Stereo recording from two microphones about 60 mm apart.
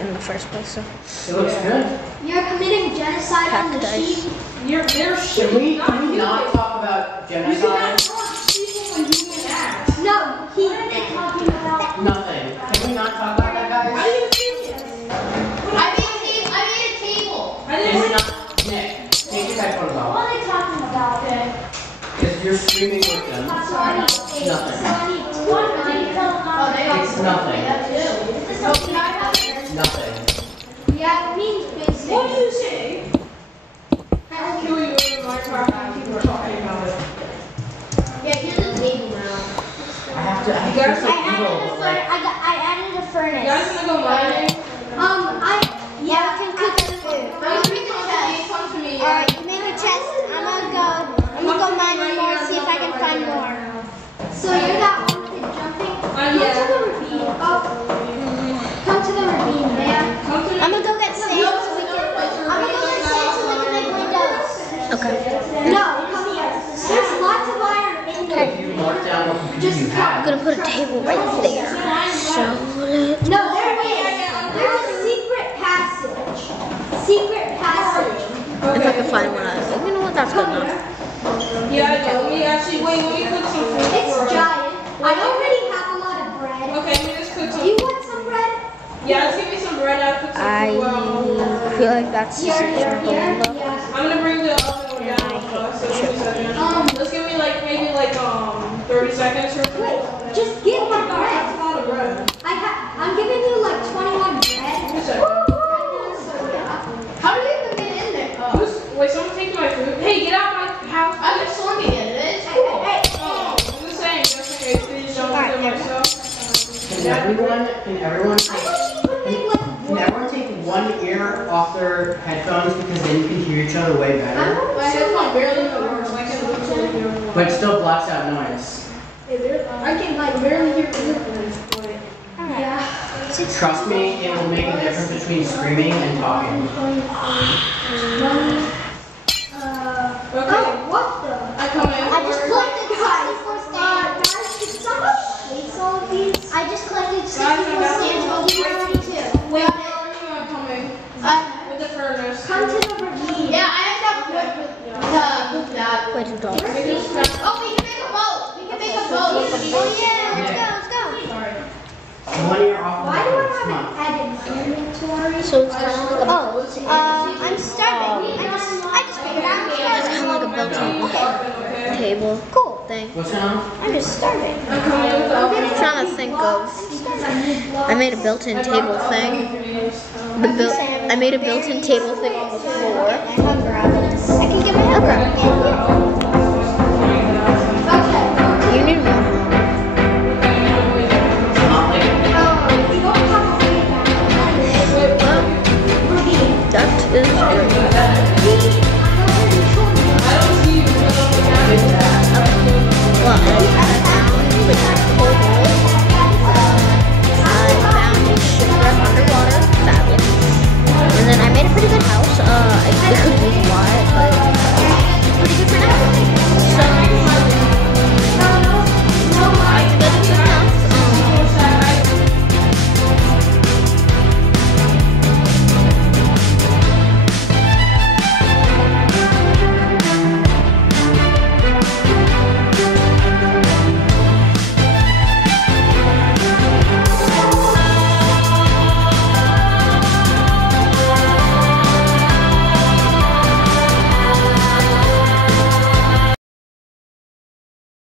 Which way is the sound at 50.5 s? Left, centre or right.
Left.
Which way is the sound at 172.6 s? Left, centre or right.
Left.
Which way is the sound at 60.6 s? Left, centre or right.
Left.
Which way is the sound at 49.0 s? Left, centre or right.
Left.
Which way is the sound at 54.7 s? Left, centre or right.
Centre.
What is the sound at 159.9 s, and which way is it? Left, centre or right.
A child's voice, left.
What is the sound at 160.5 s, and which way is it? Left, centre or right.
Children playing, left.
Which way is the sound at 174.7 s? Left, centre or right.
Centre.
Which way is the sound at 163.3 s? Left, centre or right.
Centre.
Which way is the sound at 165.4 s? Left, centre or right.
Centre.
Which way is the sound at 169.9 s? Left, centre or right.
Centre.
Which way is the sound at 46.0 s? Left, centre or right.
Left.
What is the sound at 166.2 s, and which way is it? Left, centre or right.
A woman's voice, left.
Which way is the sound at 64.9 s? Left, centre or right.
Centre.